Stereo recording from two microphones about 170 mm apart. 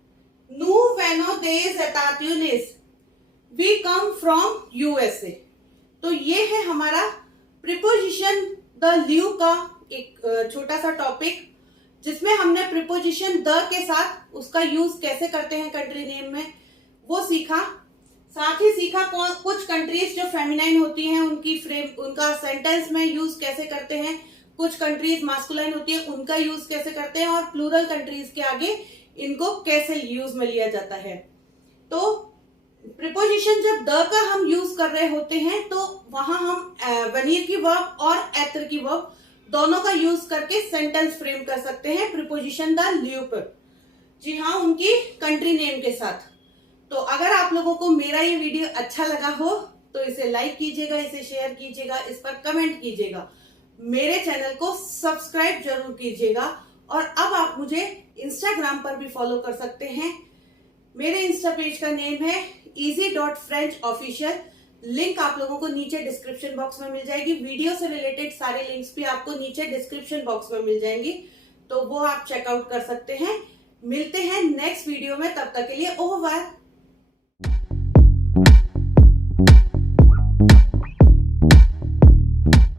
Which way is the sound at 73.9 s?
20° right (ahead or behind).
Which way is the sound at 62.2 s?
25° right (ahead or behind).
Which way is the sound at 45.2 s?
20° right (ahead or behind).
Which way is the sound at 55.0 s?
20° right (ahead or behind).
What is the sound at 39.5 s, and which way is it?
A woman's voice, 20° right (ahead or behind).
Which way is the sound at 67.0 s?
20° right (ahead or behind).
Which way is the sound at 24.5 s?
20° right (ahead or behind).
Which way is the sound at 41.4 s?
25° right (ahead or behind).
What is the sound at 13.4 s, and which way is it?
A woman's voice, 20° right (ahead or behind).